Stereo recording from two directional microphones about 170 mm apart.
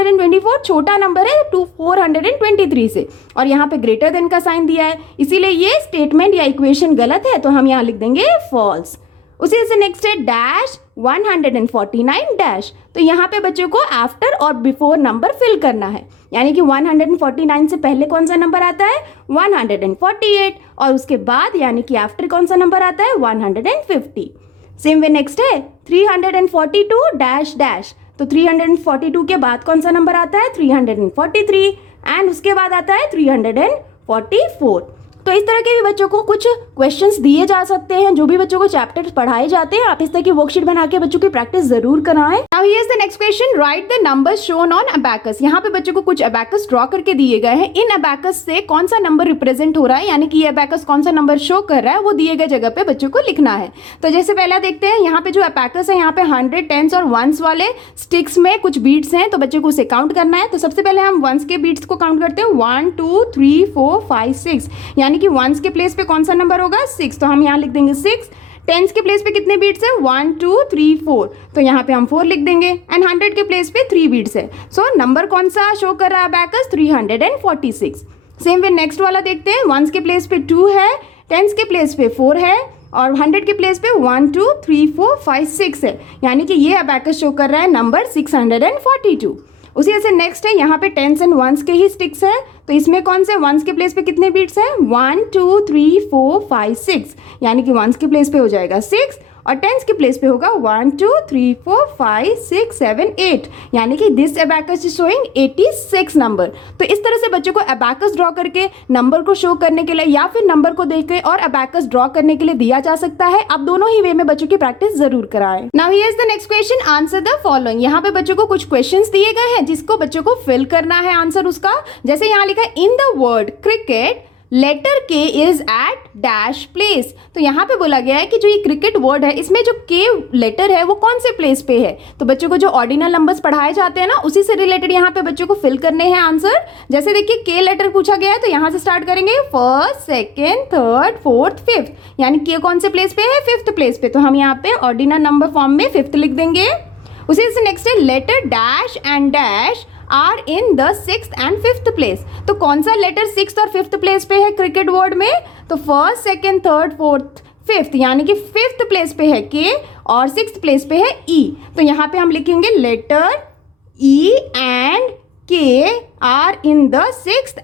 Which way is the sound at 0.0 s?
30° left (ahead or behind).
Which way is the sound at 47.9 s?
35° left (ahead or behind).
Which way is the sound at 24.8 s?
40° left (ahead or behind).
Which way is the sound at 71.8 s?
45° left (ahead or behind).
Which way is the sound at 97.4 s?
40° left (ahead or behind).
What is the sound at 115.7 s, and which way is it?
Speech, 40° left (ahead or behind).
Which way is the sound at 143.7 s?
35° left (ahead or behind).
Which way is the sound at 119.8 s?
25° left (ahead or behind).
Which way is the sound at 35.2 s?
35° left (ahead or behind).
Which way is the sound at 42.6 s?
35° left (ahead or behind).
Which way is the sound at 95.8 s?
35° left (ahead or behind).